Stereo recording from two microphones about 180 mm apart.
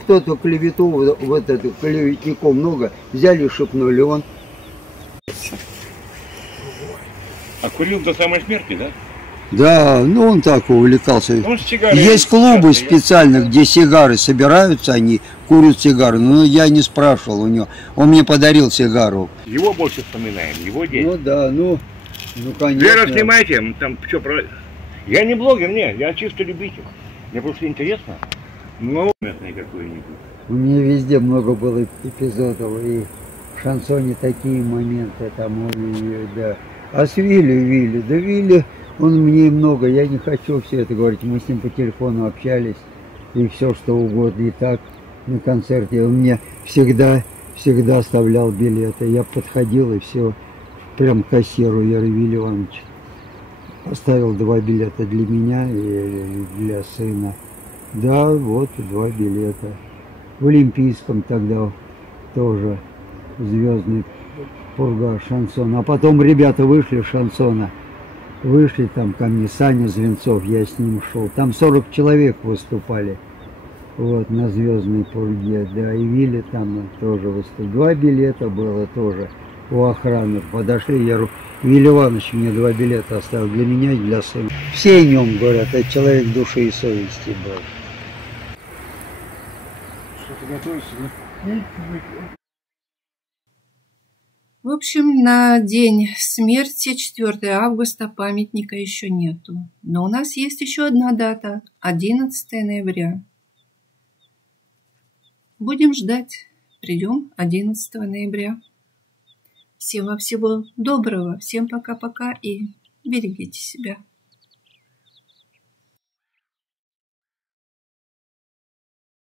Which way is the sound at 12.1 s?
15° right (ahead or behind).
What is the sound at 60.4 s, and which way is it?
Speech, 40° right (ahead or behind).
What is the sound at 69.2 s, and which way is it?
Speech, 55° right (ahead or behind).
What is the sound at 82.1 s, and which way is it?
Speech, 40° right (ahead or behind).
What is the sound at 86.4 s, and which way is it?
Speech, 60° right (ahead or behind).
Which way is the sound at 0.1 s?
15° left (ahead or behind).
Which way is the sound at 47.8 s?
50° right (ahead or behind).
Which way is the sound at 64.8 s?
45° right (ahead or behind).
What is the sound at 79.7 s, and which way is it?
Speech, 35° right (ahead or behind).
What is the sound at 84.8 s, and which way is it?
Speech, 65° right (ahead or behind).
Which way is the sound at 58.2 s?
40° right (ahead or behind).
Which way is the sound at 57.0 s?
45° right (ahead or behind).